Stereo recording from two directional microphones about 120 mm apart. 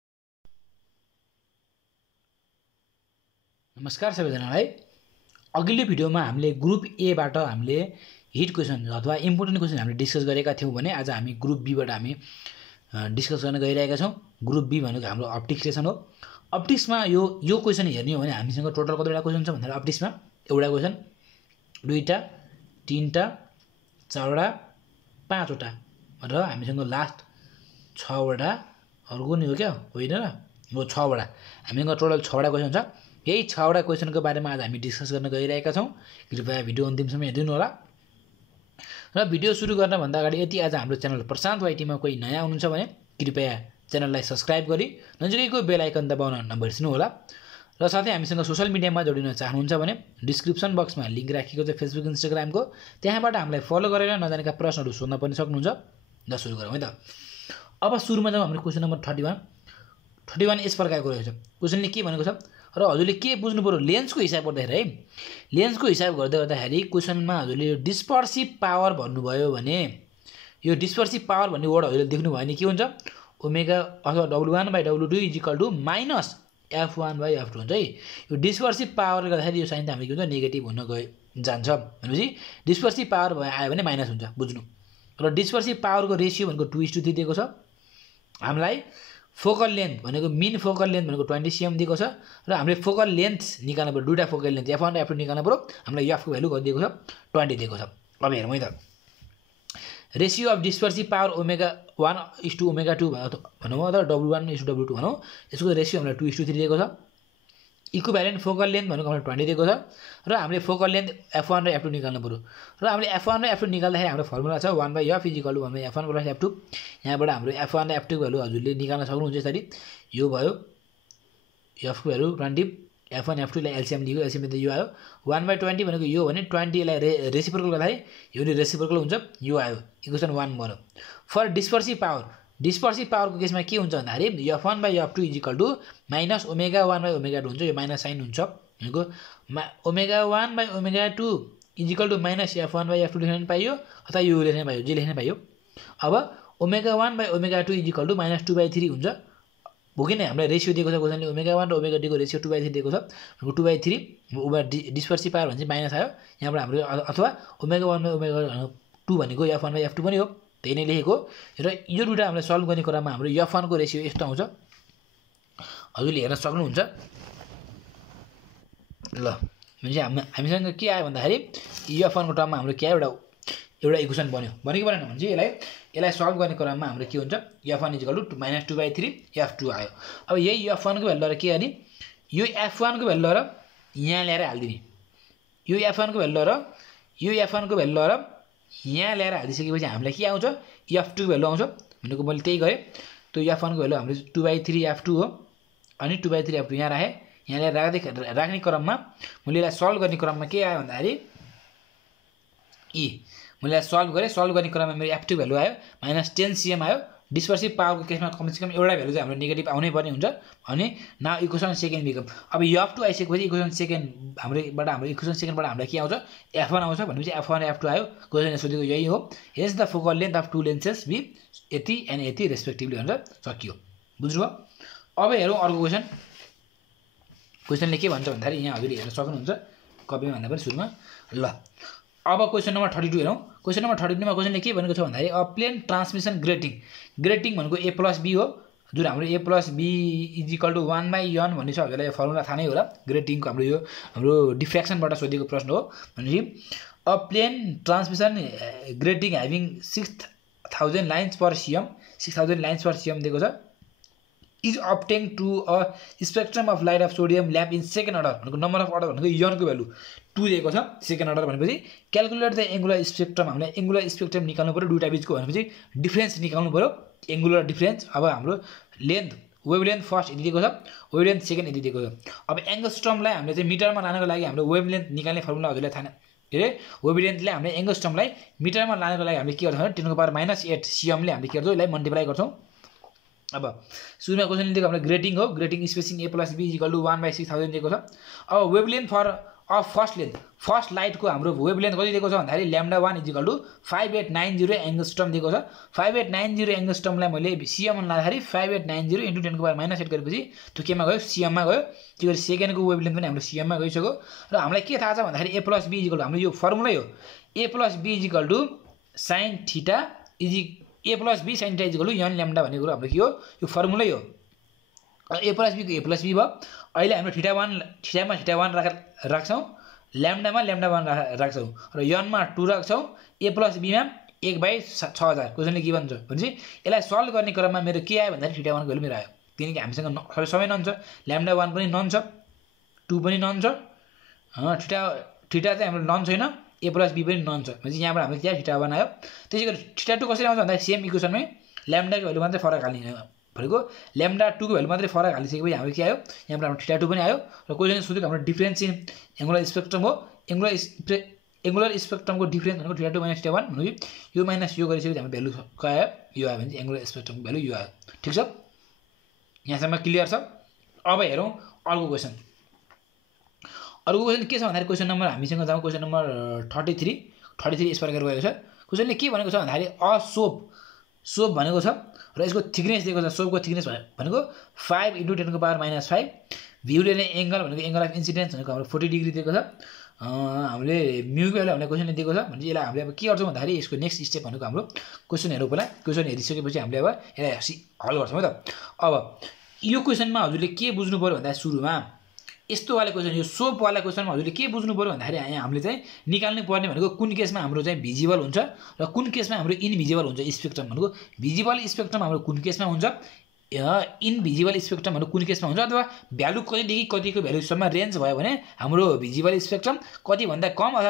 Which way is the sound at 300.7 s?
50° right (ahead or behind).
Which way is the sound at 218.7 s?
45° right (ahead or behind).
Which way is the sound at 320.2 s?
50° right (ahead or behind).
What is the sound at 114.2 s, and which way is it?
A man's voice, 45° right (ahead or behind).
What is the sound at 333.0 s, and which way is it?
Speech, 45° right (ahead or behind).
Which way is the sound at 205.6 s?
45° right (ahead or behind).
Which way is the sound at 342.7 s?
40° right (ahead or behind).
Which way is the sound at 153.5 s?
50° right (ahead or behind).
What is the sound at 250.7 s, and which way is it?
A man's voice, 50° right (ahead or behind).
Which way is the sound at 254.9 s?
55° right (ahead or behind).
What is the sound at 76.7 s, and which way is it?
Speech, 45° right (ahead or behind).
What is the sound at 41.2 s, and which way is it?
A man's voice, 40° right (ahead or behind).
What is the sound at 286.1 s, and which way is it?
A man's voice, 40° right (ahead or behind).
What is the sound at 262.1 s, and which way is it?
Speech, 55° right (ahead or behind).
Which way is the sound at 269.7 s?
50° right (ahead or behind).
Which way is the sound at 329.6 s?
45° right (ahead or behind).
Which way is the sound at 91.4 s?
55° right (ahead or behind).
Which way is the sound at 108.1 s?
60° right (ahead or behind).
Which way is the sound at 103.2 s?
50° right (ahead or behind).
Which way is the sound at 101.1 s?
45° right (ahead or behind).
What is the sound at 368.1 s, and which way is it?
Speech, 35° right (ahead or behind).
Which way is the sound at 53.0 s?
70° right (ahead or behind).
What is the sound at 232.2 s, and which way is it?
A man's voice, 45° right (ahead or behind).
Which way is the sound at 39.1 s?
55° right (ahead or behind).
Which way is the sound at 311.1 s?
35° right (ahead or behind).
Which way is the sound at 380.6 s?
45° right (ahead or behind).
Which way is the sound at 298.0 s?
35° right (ahead or behind).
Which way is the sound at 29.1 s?
30° right (ahead or behind).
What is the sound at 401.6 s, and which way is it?
Speech, 50° right (ahead or behind).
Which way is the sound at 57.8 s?
65° right (ahead or behind).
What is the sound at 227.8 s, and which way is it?
Speech, 25° right (ahead or behind).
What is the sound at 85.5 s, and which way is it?
Speech, 50° right (ahead or behind).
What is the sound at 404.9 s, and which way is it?
Speech, 40° right (ahead or behind).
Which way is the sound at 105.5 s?
60° right (ahead or behind).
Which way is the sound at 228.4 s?
45° right (ahead or behind).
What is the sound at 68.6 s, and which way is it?
Speech, 50° right (ahead or behind).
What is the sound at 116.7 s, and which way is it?
Speech, 55° right (ahead or behind).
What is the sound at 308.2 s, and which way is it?
Speech, 45° right (ahead or behind).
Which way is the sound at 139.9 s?
55° right (ahead or behind).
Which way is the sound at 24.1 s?
50° right (ahead or behind).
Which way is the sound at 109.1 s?
45° right (ahead or behind).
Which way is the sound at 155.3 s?
45° right (ahead or behind).